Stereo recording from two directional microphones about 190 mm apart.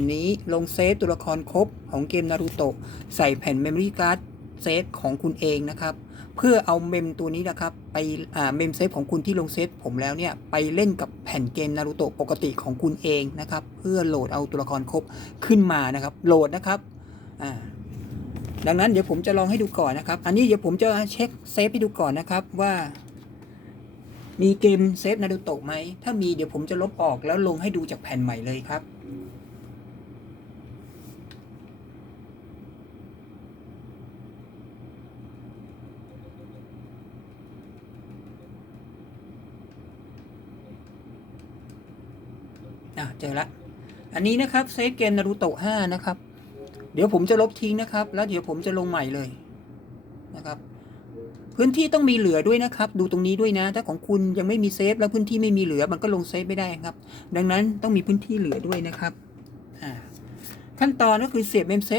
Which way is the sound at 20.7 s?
35° left (ahead or behind).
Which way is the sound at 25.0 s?
30° left (ahead or behind).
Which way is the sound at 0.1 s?
25° left (ahead or behind).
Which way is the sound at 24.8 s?
50° left (ahead or behind).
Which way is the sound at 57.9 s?
50° left (ahead or behind).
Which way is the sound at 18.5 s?
35° left (ahead or behind).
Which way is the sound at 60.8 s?
35° left (ahead or behind).